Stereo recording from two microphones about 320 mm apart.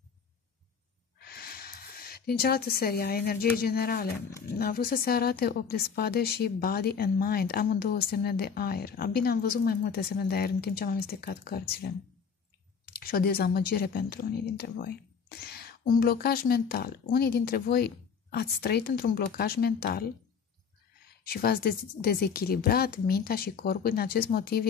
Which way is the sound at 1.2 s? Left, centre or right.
Left.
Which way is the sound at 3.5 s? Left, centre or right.
Left.